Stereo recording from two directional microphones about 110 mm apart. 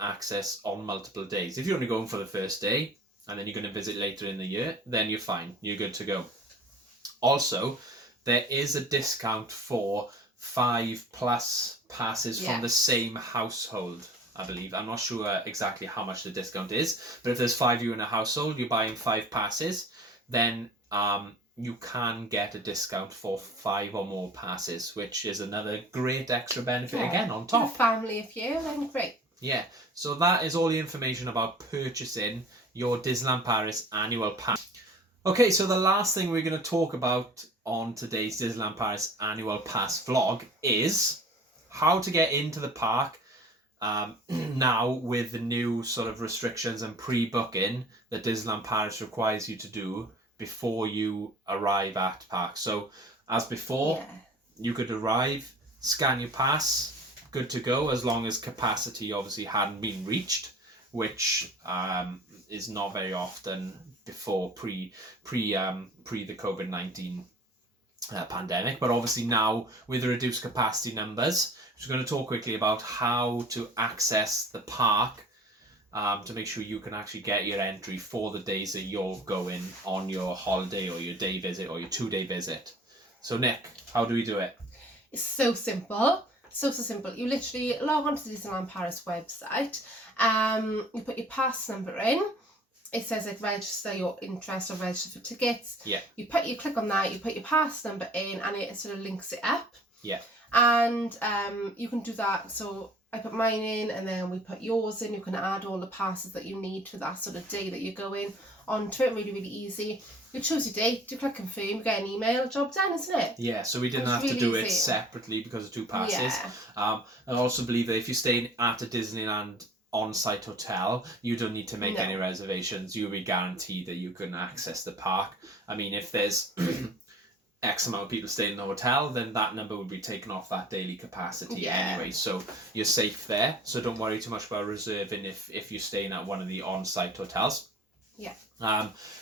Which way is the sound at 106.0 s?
5° left (ahead or behind).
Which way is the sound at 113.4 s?
30° right (ahead or behind).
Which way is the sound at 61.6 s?
30° right (ahead or behind).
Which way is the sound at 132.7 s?
35° right (ahead or behind).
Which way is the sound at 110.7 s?
15° left (ahead or behind).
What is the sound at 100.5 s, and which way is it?
A woman's voice, 15° left (ahead or behind).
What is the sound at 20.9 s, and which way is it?
Speech, 35° right (ahead or behind).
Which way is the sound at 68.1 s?
35° right (ahead or behind).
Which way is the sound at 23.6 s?
30° right (ahead or behind).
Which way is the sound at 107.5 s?
15° left (ahead or behind).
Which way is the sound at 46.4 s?
30° right (ahead or behind).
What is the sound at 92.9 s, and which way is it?
A woman's voice, 10° left (ahead or behind).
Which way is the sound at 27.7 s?
15° left (ahead or behind).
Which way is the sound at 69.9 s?
30° right (ahead or behind).